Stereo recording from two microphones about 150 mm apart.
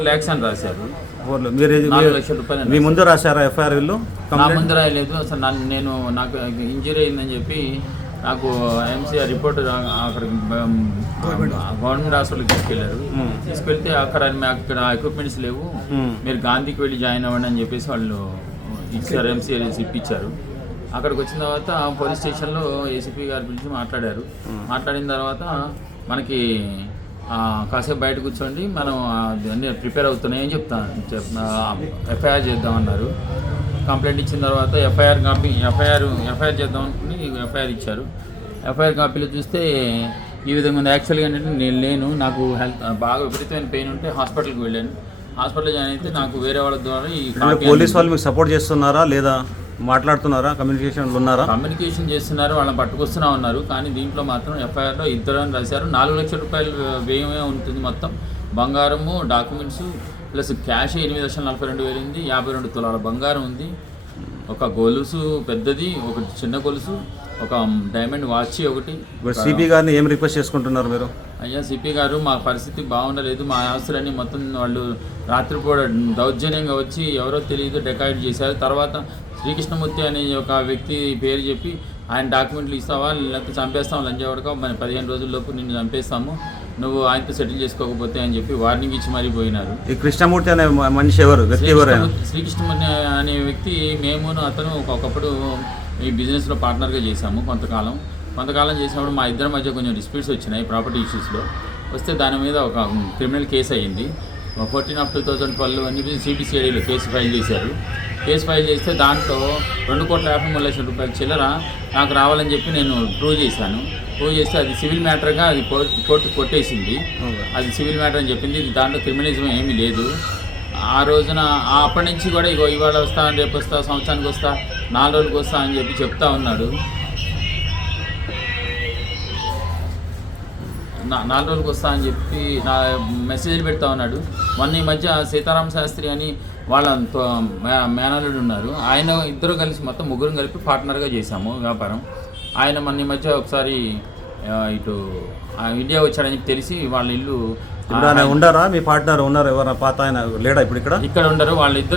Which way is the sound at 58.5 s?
30° left (ahead or behind).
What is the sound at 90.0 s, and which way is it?
Speech, centre (ahead or behind).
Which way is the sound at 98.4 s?
30° left (ahead or behind).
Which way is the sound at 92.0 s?
25° left (ahead or behind).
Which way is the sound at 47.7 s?
Centre (ahead or behind).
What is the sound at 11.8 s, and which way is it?
A man's voice, 15° left (ahead or behind).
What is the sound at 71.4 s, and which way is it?
A man's voice, 25° left (ahead or behind).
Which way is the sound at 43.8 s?
20° left (ahead or behind).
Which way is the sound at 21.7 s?
20° left (ahead or behind).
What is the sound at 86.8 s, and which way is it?
Speech, 30° left (ahead or behind).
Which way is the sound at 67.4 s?
25° left (ahead or behind).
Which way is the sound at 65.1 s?
25° left (ahead or behind).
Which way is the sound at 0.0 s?
15° left (ahead or behind).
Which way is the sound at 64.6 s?
30° left (ahead or behind).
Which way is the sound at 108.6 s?
30° left (ahead or behind).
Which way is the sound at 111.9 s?
30° left (ahead or behind).